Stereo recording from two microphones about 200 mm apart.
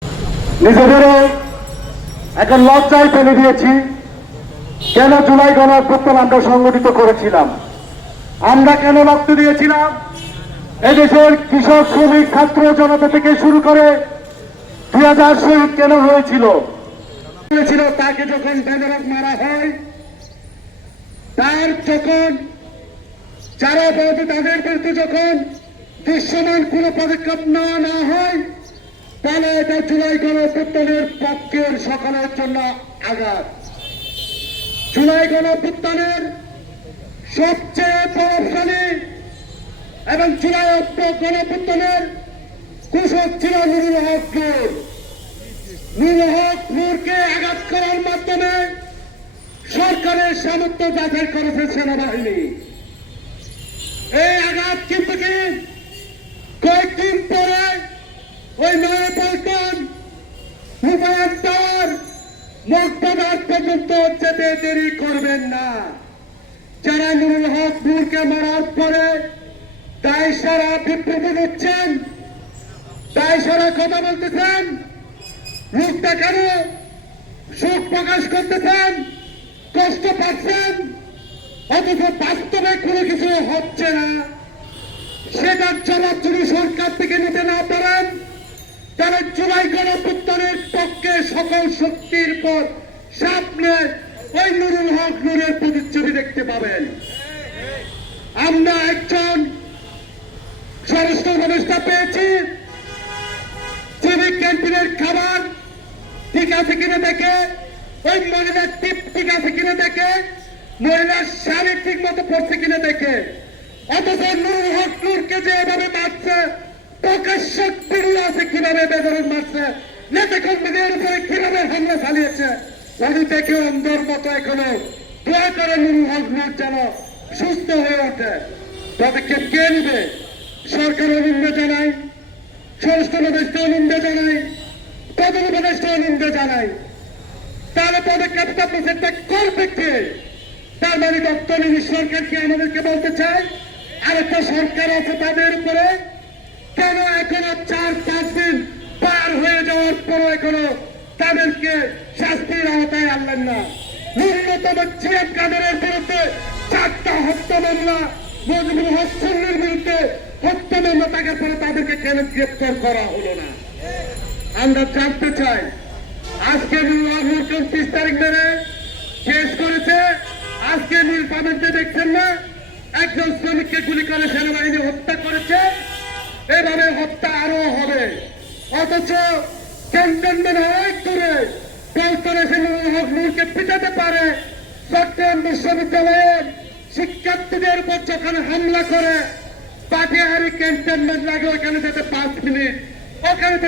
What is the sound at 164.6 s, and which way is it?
A man's voice, 55° left (ahead or behind).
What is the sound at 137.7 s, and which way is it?
A man's voice, 60° left (ahead or behind).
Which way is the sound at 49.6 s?
55° left (ahead or behind).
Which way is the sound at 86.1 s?
55° left (ahead or behind).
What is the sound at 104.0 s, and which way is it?
A man's voice, 55° left (ahead or behind).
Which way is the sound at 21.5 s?
55° left (ahead or behind).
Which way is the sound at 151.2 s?
55° left (ahead or behind).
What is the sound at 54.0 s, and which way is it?
A man's voice, 55° left (ahead or behind).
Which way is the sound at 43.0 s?
55° left (ahead or behind).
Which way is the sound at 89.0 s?
55° left (ahead or behind).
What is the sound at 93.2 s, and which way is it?
A man's voice, 55° left (ahead or behind).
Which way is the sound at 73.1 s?
55° left (ahead or behind).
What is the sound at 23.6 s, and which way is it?
A man's voice, 55° left (ahead or behind).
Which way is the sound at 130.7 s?
55° left (ahead or behind).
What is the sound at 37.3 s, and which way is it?
A man's voice, 55° left (ahead or behind).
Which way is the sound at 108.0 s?
60° left (ahead or behind).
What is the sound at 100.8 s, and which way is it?
A man's voice, 55° left (ahead or behind).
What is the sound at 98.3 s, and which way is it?
A man's voice, 55° left (ahead or behind).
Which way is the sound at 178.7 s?
55° left (ahead or behind).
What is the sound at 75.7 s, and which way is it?
A man's voice, 55° left (ahead or behind).